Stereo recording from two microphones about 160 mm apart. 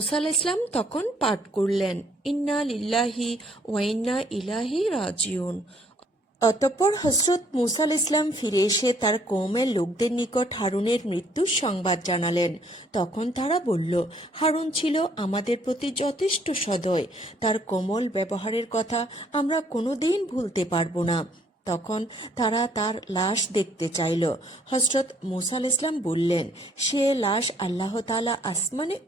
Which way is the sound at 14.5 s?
35° left (ahead or behind).